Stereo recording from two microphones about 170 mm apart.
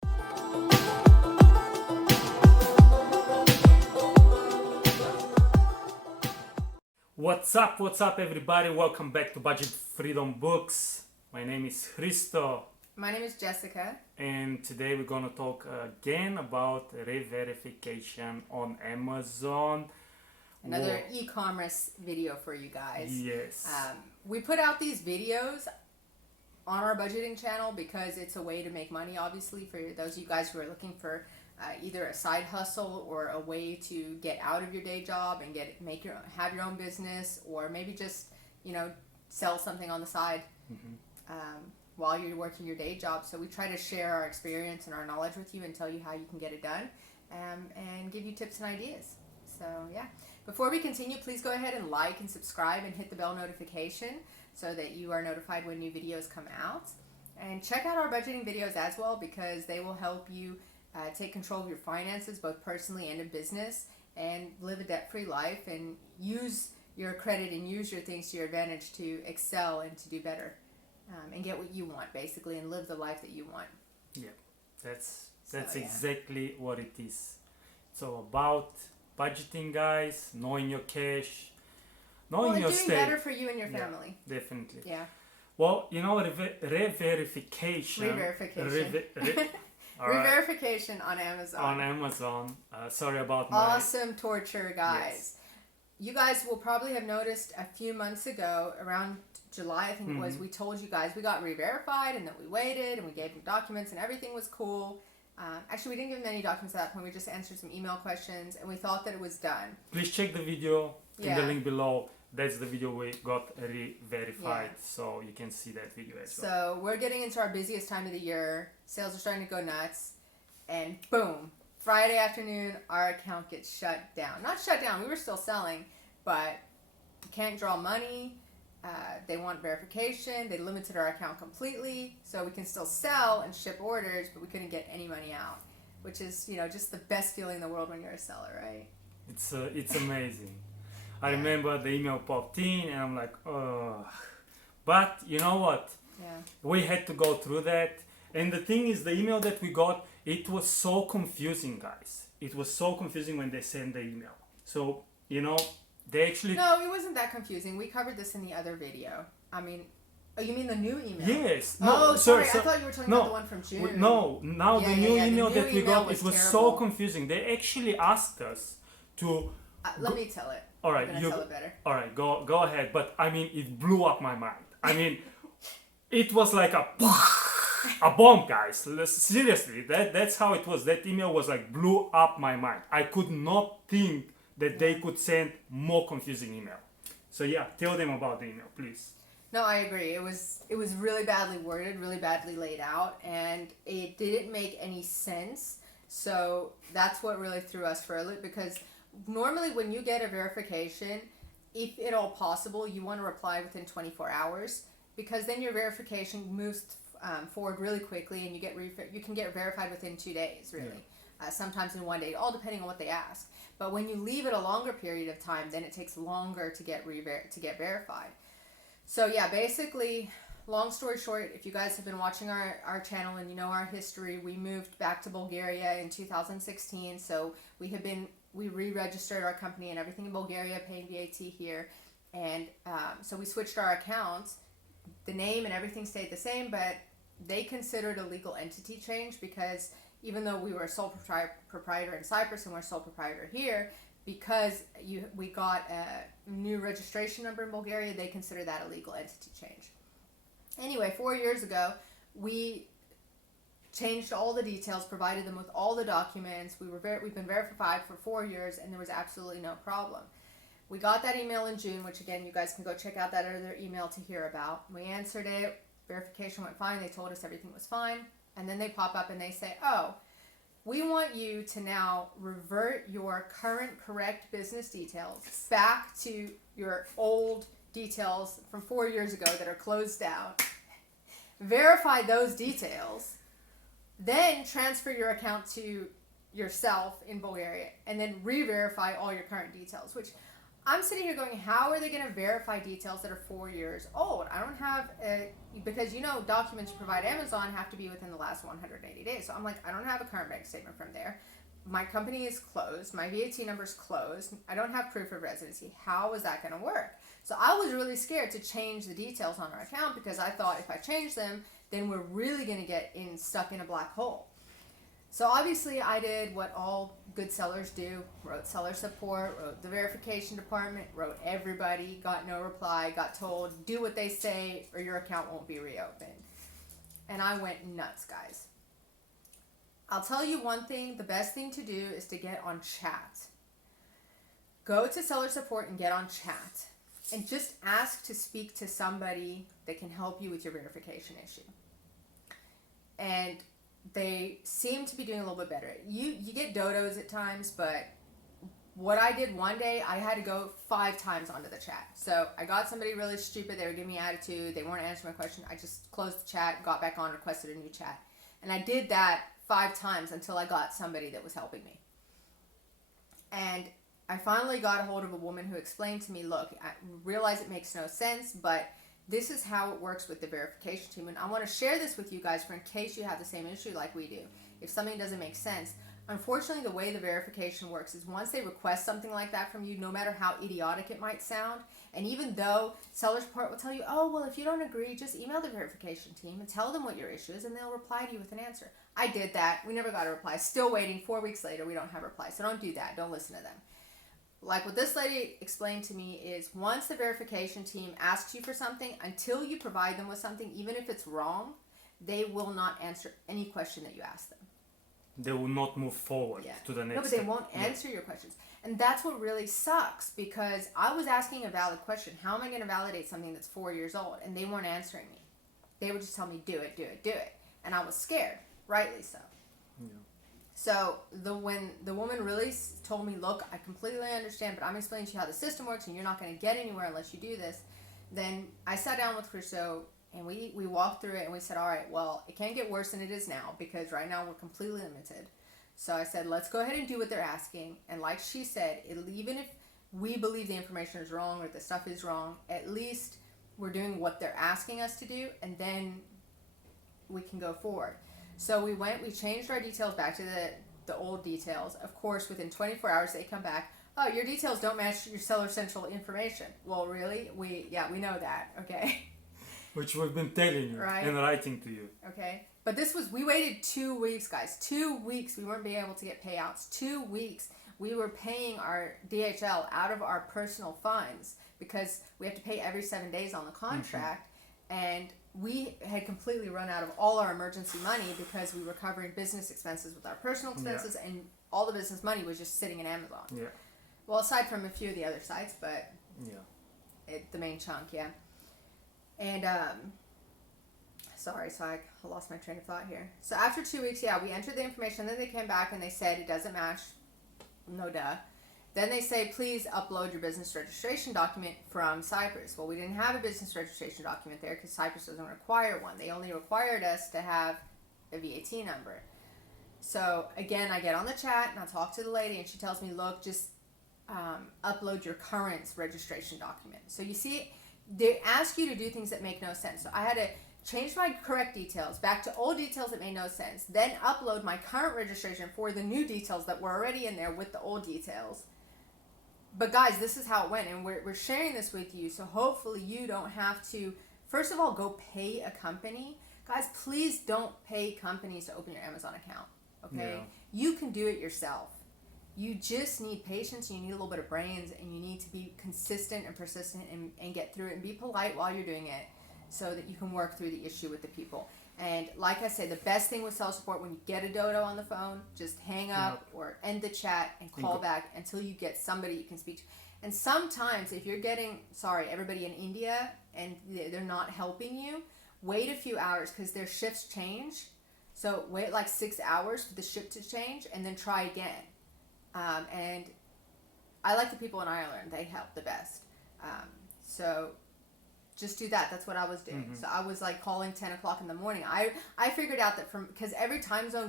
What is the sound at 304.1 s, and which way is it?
A woman's voice, 20° left (ahead or behind).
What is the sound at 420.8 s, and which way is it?
Speech, 15° left (ahead or behind).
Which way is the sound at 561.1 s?
20° left (ahead or behind).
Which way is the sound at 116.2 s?
15° left (ahead or behind).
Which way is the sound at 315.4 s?
20° left (ahead or behind).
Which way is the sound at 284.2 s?
20° left (ahead or behind).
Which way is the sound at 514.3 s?
20° left (ahead or behind).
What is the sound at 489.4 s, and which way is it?
Speech, 15° left (ahead or behind).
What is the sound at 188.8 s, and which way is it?
Speech, 10° right (ahead or behind).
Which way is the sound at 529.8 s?
20° left (ahead or behind).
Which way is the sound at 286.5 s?
20° left (ahead or behind).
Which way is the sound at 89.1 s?
15° left (ahead or behind).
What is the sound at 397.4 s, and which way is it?
A woman's voice, 20° left (ahead or behind).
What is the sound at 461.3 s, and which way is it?
Speech, 10° right (ahead or behind).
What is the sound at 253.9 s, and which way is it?
A woman's voice, 15° left (ahead or behind).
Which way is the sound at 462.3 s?
20° left (ahead or behind).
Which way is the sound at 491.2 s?
15° left (ahead or behind).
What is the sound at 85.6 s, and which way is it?
Speech, 10° right (ahead or behind).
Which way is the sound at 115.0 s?
10° right (ahead or behind).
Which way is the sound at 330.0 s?
20° left (ahead or behind).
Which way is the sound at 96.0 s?
20° left (ahead or behind).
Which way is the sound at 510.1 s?
20° left (ahead or behind).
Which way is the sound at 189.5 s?
20° left (ahead or behind).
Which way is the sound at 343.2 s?
15° left (ahead or behind).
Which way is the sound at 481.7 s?
20° left (ahead or behind).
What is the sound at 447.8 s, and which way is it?
Speech, 20° left (ahead or behind).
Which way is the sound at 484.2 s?
20° left (ahead or behind).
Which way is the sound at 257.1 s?
20° left (ahead or behind).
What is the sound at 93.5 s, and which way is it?
Speech, 20° left (ahead or behind).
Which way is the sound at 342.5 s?
15° left (ahead or behind).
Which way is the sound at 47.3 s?
15° left (ahead or behind).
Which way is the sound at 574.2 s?
20° left (ahead or behind).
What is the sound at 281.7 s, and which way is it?
A woman's voice, 20° left (ahead or behind).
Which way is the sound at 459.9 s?
20° right (ahead or behind).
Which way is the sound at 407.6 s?
20° left (ahead or behind).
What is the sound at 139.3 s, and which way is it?
Speech, 10° right (ahead or behind).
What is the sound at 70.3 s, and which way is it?
A woman's voice, 15° left (ahead or behind).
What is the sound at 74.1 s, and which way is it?
Speech, 10° right (ahead or behind).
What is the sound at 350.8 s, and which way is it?
Speech, 20° left (ahead or behind).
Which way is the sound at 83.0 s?
15° left (ahead or behind).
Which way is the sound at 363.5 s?
20° left (ahead or behind).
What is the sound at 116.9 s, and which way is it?
Speech, 20° left (ahead or behind).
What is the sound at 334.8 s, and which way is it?
Speech, 20° left (ahead or behind).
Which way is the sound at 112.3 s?
10° right (ahead or behind).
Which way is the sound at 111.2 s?
20° left (ahead or behind).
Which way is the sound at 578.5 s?
15° left (ahead or behind).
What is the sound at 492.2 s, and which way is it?
A woman's voice, 15° left (ahead or behind).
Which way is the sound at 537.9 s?
15° left (ahead or behind).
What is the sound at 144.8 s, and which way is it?
Speech, 10° right (ahead or behind).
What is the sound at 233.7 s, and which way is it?
A woman's voice, 20° left (ahead or behind).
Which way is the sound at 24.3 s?
20° left (ahead or behind).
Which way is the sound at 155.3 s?
5° right (ahead or behind).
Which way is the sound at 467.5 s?
15° left (ahead or behind).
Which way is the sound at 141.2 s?
10° right (ahead or behind).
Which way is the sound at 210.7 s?
20° left (ahead or behind).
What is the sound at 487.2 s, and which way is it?
Speech, 15° left (ahead or behind).